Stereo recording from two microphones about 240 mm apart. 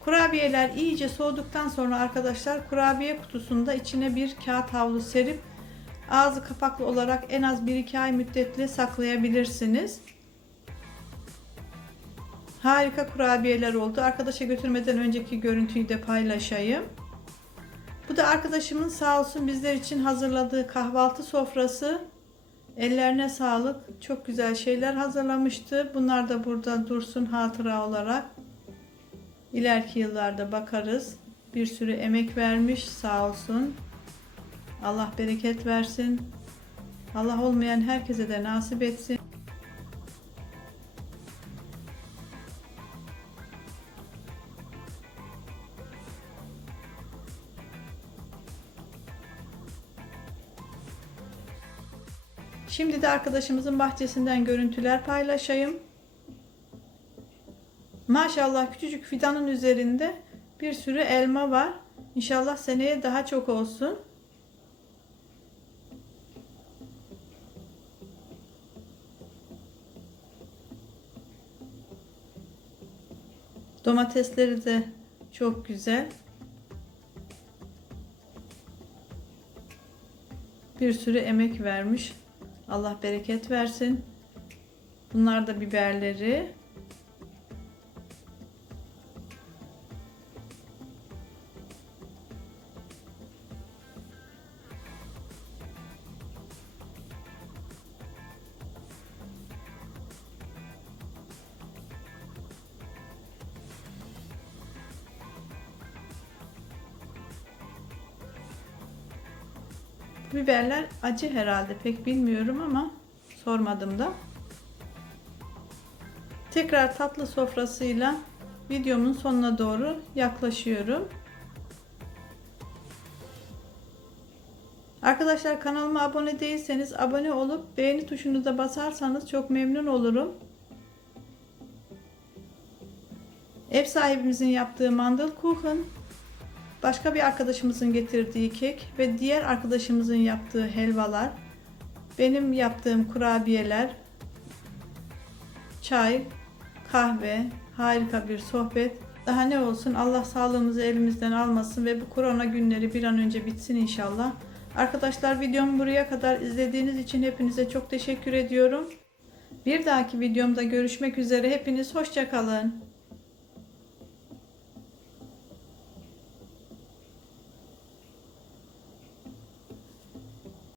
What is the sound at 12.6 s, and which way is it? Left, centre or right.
Speech, centre.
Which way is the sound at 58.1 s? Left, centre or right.
Centre.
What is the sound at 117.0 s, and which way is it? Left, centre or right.
Speech, centre.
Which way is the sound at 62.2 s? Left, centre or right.
Centre.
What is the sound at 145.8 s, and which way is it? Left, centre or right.
Speech, centre.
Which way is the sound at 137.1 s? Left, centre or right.
Centre.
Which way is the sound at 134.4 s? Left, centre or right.
Centre.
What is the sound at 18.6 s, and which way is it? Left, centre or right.
Speech, centre.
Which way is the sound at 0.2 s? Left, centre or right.
Centre.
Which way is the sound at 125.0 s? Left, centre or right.
Centre.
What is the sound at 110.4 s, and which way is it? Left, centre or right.
Speech, centre.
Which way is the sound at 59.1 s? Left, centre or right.
Centre.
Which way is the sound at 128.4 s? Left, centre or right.
Centre.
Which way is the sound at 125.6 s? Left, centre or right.
Centre.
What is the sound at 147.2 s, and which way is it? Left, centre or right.
Speech, centre.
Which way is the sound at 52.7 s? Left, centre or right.
Centre.